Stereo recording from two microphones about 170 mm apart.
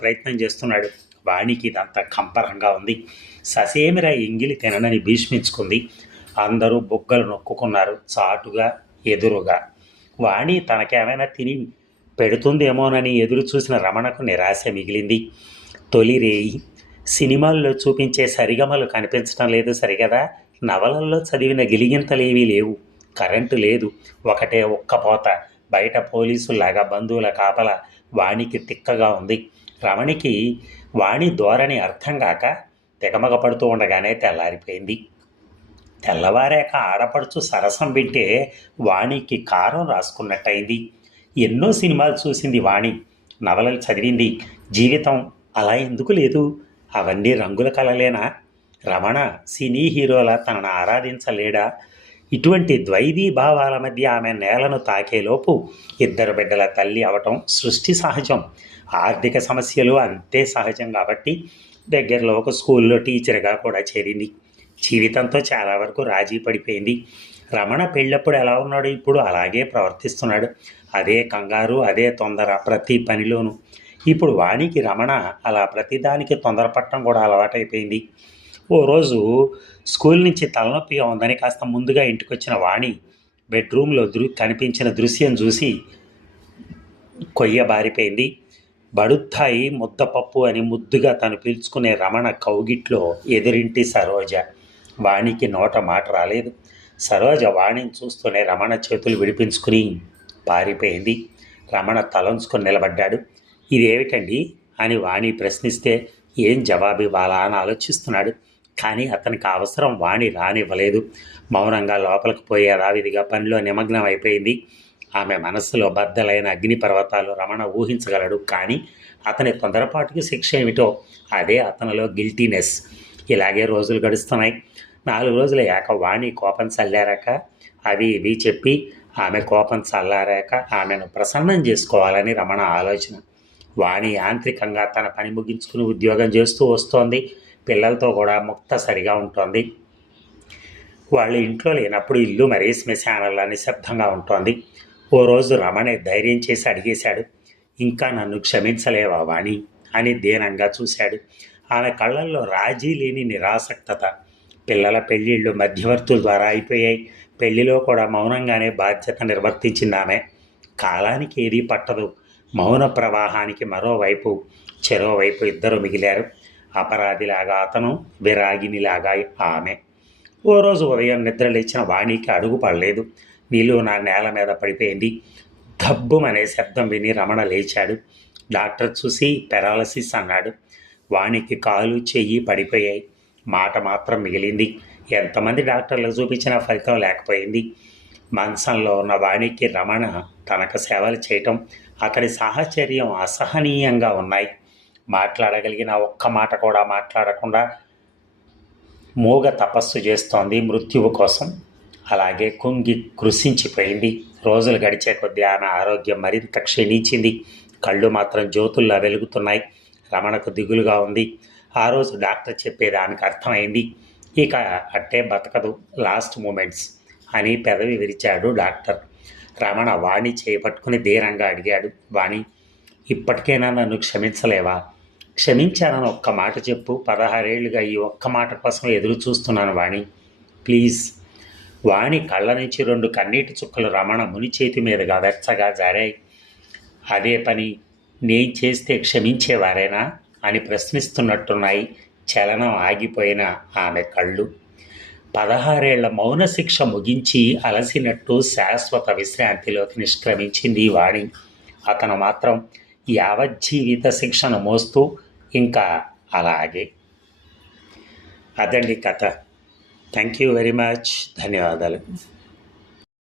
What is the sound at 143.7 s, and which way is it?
Speech, 45° right (ahead or behind).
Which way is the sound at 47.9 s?
40° right (ahead or behind).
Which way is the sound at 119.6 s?
45° right (ahead or behind).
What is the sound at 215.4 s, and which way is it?
Speech, 40° right (ahead or behind).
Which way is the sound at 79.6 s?
40° right (ahead or behind).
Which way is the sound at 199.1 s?
35° right (ahead or behind).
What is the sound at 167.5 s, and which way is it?
Speech, 45° right (ahead or behind).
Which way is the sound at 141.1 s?
50° right (ahead or behind).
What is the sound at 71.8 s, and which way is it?
Speech, 45° right (ahead or behind).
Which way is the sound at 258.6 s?
50° right (ahead or behind).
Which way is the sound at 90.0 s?
35° right (ahead or behind).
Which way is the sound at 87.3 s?
45° right (ahead or behind).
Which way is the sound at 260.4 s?
45° right (ahead or behind).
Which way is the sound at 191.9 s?
45° right (ahead or behind).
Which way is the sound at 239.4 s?
45° right (ahead or behind).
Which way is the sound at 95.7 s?
40° right (ahead or behind).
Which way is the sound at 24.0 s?
40° right (ahead or behind).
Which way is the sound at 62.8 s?
45° right (ahead or behind).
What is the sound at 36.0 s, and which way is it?
Speech, 40° right (ahead or behind).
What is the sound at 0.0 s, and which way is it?
Speech, 40° right (ahead or behind).